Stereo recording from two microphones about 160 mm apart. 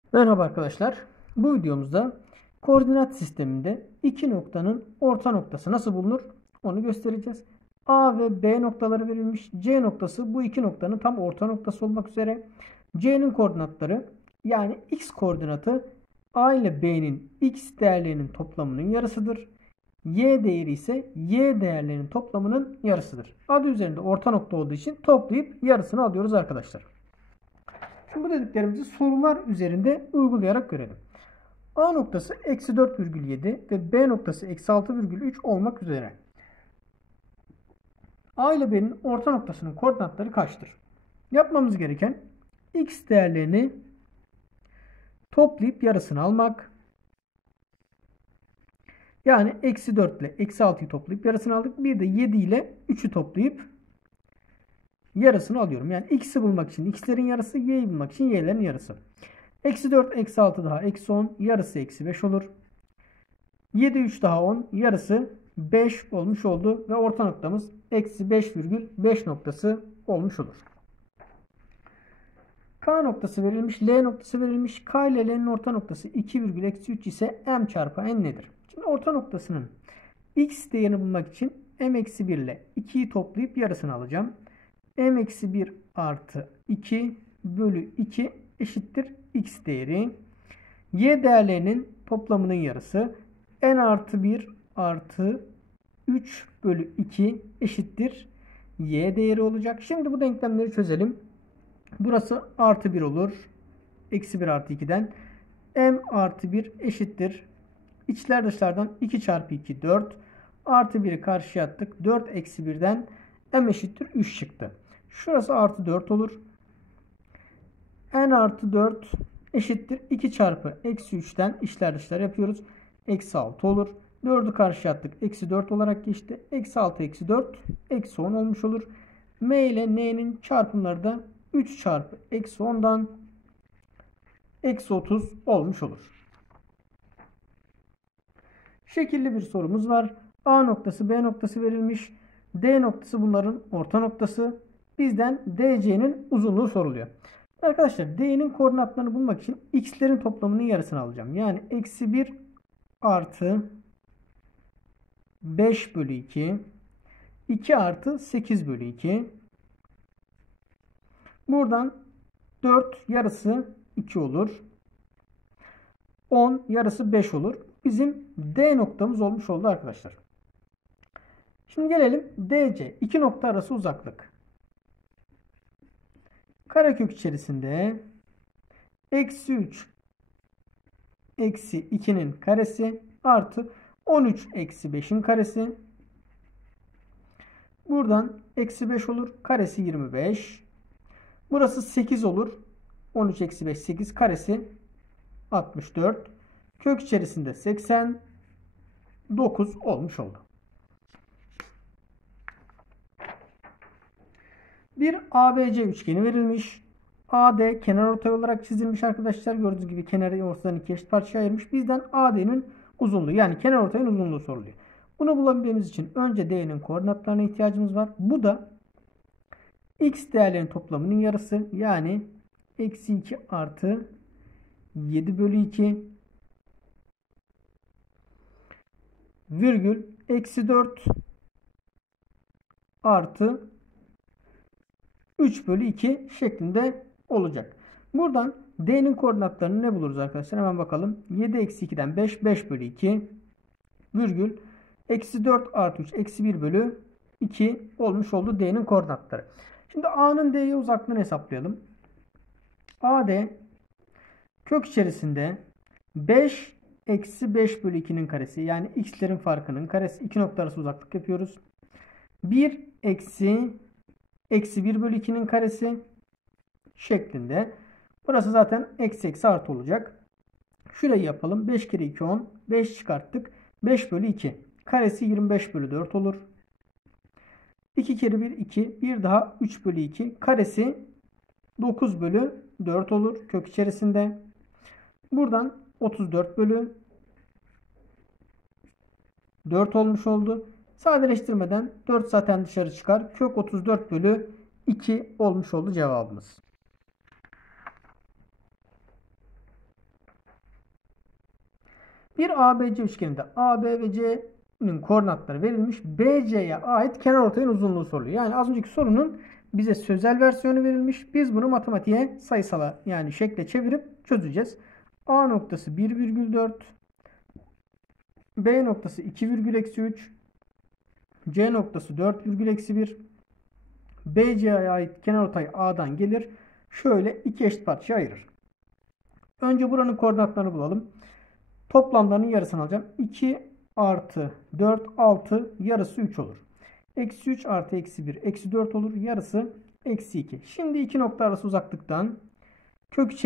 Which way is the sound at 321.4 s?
50° left (ahead or behind).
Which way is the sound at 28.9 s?
75° left (ahead or behind).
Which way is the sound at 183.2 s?
45° left (ahead or behind).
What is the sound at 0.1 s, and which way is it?
A woman's voice, 30° left (ahead or behind).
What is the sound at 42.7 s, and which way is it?
A woman's voice, 70° left (ahead or behind).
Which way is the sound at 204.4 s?
70° left (ahead or behind).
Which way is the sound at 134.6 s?
40° left (ahead or behind).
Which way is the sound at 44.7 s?
70° left (ahead or behind).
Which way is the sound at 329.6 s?
50° left (ahead or behind).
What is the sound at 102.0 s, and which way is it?
Speech, 65° left (ahead or behind).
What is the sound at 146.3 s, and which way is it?
A woman's voice, 25° left (ahead or behind).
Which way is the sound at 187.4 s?
45° left (ahead or behind).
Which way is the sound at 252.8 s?
55° left (ahead or behind).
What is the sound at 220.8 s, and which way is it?
Speech, 45° left (ahead or behind).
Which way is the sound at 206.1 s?
45° left (ahead or behind).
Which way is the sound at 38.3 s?
30° left (ahead or behind).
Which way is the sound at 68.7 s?
35° left (ahead or behind).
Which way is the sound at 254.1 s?
55° left (ahead or behind).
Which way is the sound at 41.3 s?
50° left (ahead or behind).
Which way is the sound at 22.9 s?
40° left (ahead or behind).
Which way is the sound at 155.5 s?
50° left (ahead or behind).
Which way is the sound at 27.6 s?
40° left (ahead or behind).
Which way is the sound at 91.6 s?
55° left (ahead or behind).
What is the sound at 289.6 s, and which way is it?
Speech, 40° left (ahead or behind).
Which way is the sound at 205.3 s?
40° left (ahead or behind).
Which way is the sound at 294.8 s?
25° left (ahead or behind).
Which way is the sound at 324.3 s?
55° left (ahead or behind).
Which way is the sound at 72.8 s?
60° left (ahead or behind).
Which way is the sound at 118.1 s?
40° left (ahead or behind).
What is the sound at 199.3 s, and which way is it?
A woman's voice, 45° left (ahead or behind).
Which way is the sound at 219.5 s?
45° left (ahead or behind).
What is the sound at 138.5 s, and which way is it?
A woman's voice, 60° left (ahead or behind).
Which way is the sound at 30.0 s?
35° left (ahead or behind).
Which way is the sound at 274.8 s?
45° left (ahead or behind).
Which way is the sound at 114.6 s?
40° left (ahead or behind).